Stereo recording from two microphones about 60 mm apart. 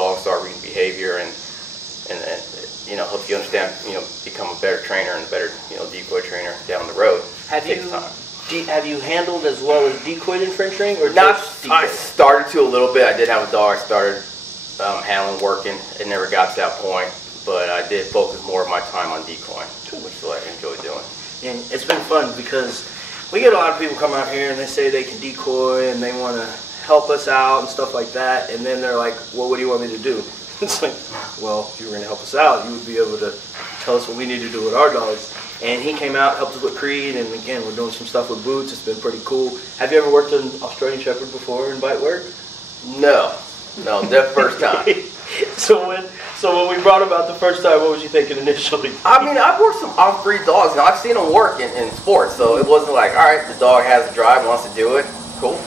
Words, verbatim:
Dogs start reading behavior, and, and and you know, help you understand, you know, become a better trainer and a better, you know, decoy trainer down the road. Have it takes you time. De have you handled as well as decoyed in French training, or not? I started to a little bit. I did have a dog. I started um, handling, working. It never got to that point, but I did focus more of my time on decoying, which is what I enjoy doing. And it's been fun because we get a lot of people come out here and they say they can decoy and they want to help us out and stuff like that, and then they're like, well, what do you want me to do? It's like, well, if you were going to help us out, you would be able to tell us what we need to do with our dogs. And he came out, helped us with Creed, and again, we're doing some stuff with Boots. It's been pretty cool. Have you ever worked an Australian Shepherd before in bite work? No. No, that first time. so when so when we brought him out the first time, what was you thinking initially? I mean, I've worked some off-breed dogs. Now, I've seen them work in, in sports, so it wasn't like, all right, the dog has a drive, wants to do it, cool.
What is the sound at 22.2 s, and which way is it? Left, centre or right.
Speech, centre.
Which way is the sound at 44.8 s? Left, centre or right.
Centre.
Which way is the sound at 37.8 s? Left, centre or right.
Right.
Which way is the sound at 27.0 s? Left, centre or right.
Centre.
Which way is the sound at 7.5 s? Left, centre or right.
Centre.